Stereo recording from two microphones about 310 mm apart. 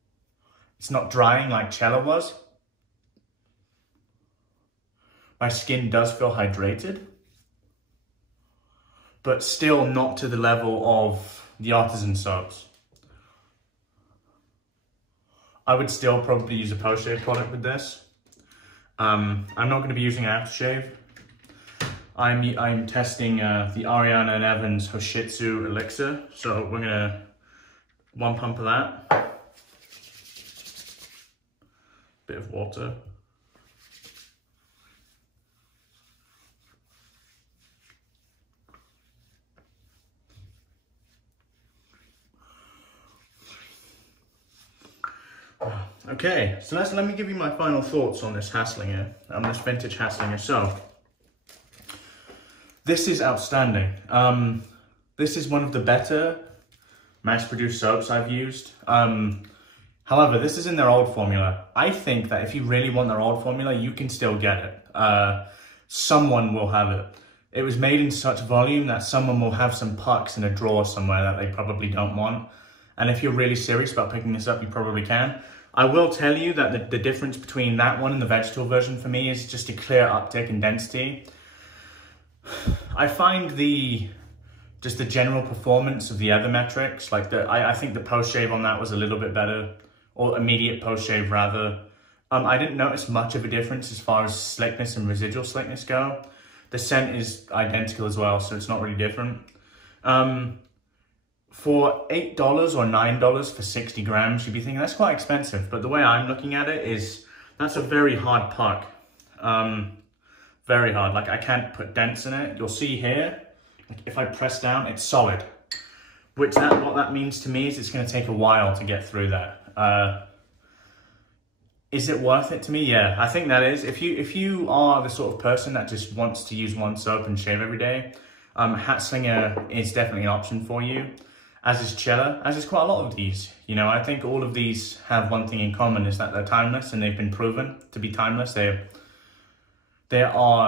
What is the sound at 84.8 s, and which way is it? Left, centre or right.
Speech, centre.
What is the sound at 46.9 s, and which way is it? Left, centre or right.
Speech, centre.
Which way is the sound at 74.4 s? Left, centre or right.
Centre.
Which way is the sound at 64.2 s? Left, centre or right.
Centre.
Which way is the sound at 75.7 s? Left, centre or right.
Centre.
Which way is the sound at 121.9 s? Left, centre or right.
Centre.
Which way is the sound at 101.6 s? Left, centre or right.
Centre.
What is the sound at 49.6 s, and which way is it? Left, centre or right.
Speech, centre.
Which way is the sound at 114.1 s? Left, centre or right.
Centre.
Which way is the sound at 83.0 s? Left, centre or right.
Centre.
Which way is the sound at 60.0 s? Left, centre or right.
Centre.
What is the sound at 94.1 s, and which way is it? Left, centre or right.
Speech, centre.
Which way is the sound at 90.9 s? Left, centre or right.
Centre.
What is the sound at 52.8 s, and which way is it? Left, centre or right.
Speech, centre.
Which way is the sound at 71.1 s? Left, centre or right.
Centre.